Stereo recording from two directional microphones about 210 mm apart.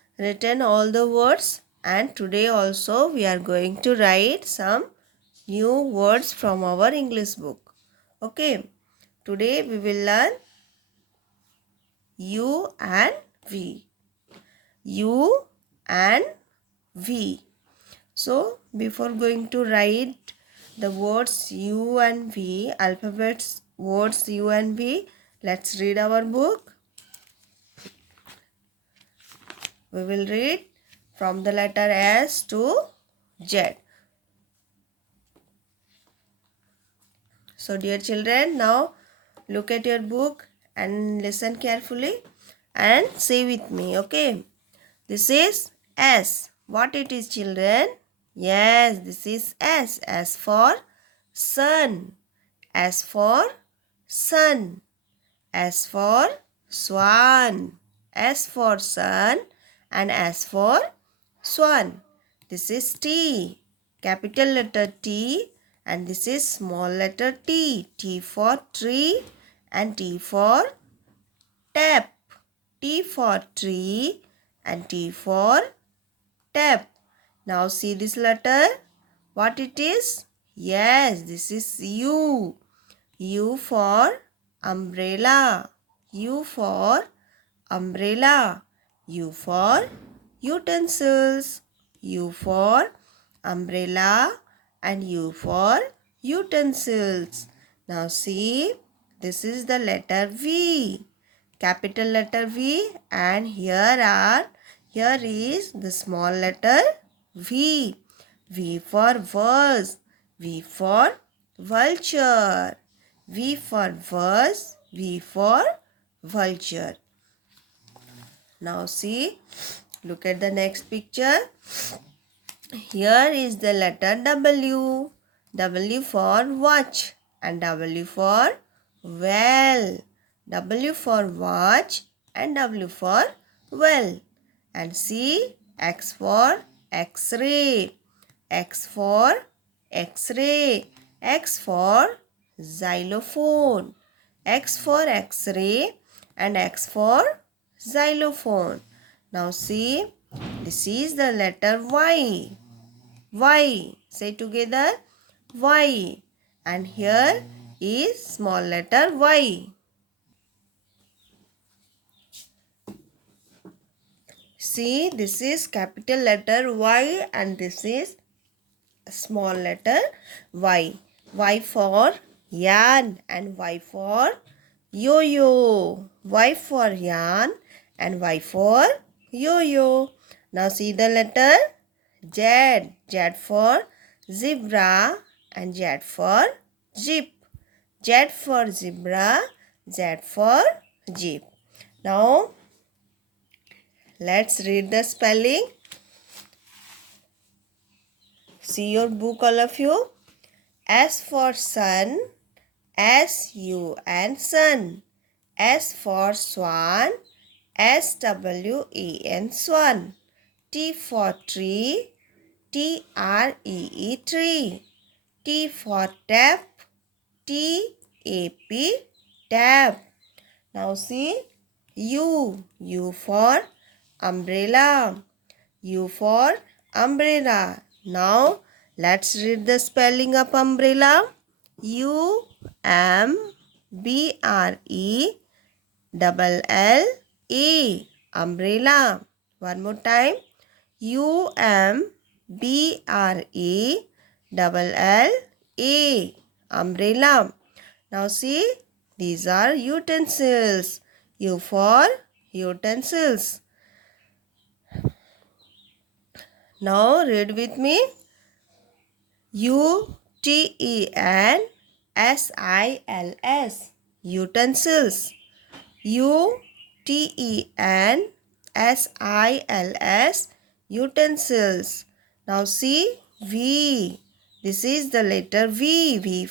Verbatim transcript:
written all the words, and today also we are going to write some new words from our English book. Okay, today we will learn you and we. You and we. So before going to write the words you and we, alphabets words you and we, let's read our book. We will read from the letter S to Z. So dear children, now look at your book and listen carefully and say with me, okay? This is S. What it is, children? Yes, this is S. S for sun. S for sun. S for swan. S for sun and S for swan. This is T. Capital letter T, and this is small letter t. T for tree and T for tap. T for tree and T for tap. Now see this letter. What it is? Yes, this is U. U for umbrella. U for umbrella. U for utensils. U for umbrella and U for utensils. Now see, this is the letter V. Capital letter V, and here are here is the small letter V. V for vase. V for vulture. V for vase. V for vulture. Now see, look at the next picture. Here is the letter W. W for watch and W for well. W for watch and W for well. And see, X for X-ray. X for X-ray. X for xylophone. X for X-ray and X for xylophone. Now see, this is the letter Y. Y. Say together, Y. And here is small letter Y. See, this is capital letter Y and this is small letter y. Y for yarn and Y for yo-yo. Y for yarn and Y for yo-yo. Now see the letter Z. Z for zebra and Z for jeep. Z for zebra, Z for jeep. Now let's read the spelling. See your book, all of you. S for sun, S U N, sun. S for swan, S W A N, swan. T for tree, T R E E, tree. T for tap, T A P, tap. Now see, U. U for umbrella. U for umbrella. Now let's read the spelling of umbrella. U M B R E double L A, umbrella. One more time. U M B R E double L A, umbrella. Now see, these are utensils. U for utensils. Now read with me. U T E N S I L S, utensils. U T E N S I L S, utensils. Now see, V. This is the letter V. V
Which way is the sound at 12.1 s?
45° right (ahead or behind).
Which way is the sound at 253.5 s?
45° right (ahead or behind).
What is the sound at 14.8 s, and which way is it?
Speech, 45° right (ahead or behind).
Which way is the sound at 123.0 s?
45° right (ahead or behind).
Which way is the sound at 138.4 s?
45° right (ahead or behind).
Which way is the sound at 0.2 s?
50° right (ahead or behind).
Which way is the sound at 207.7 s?
45° right (ahead or behind).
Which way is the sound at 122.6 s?
45° right (ahead or behind).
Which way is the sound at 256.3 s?
45° right (ahead or behind).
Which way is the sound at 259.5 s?
45° right (ahead or behind).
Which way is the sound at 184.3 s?
45° right (ahead or behind).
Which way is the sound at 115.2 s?
50° right (ahead or behind).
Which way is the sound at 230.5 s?
50° right (ahead or behind).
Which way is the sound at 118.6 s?
45° right (ahead or behind).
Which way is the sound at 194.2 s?
45° right (ahead or behind).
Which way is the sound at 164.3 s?
45° right (ahead or behind).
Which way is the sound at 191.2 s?
45° right (ahead or behind).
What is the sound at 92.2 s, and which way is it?
Speech, 50° right (ahead or behind).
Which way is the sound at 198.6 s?
35° right (ahead or behind).